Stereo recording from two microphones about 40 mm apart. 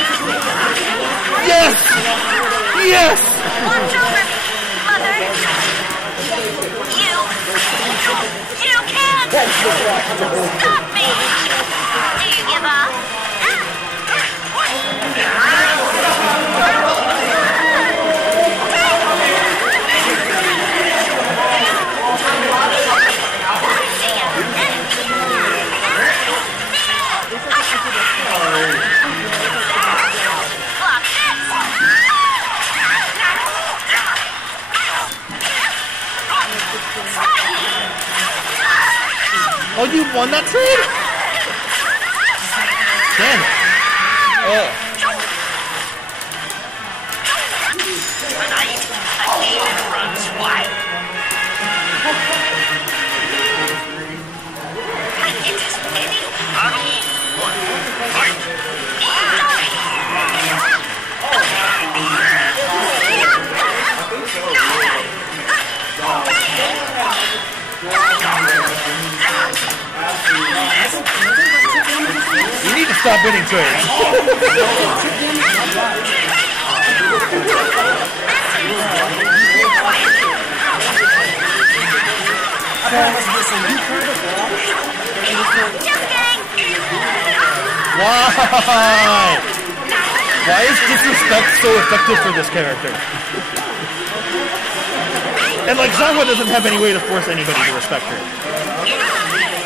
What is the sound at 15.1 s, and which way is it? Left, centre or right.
Music, centre.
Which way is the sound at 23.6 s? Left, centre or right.
Centre.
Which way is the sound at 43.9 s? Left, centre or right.
Centre.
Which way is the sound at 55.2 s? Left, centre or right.
Centre.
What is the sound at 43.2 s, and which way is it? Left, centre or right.
Speech, centre.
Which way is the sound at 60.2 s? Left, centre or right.
Centre.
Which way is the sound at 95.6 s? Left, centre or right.
Right.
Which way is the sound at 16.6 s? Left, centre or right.
Centre.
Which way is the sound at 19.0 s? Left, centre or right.
Centre.